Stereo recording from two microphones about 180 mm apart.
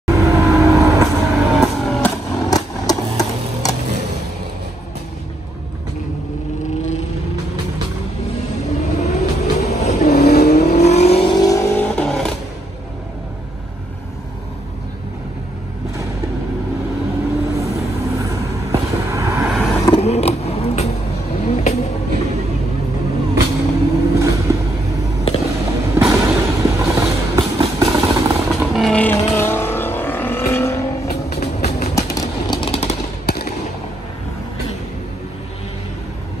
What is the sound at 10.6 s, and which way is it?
Vehicle, 40° left (ahead or behind).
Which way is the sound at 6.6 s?
40° left (ahead or behind).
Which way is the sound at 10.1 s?
60° left (ahead or behind).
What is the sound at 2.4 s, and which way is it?
Vehicle, 20° left (ahead or behind).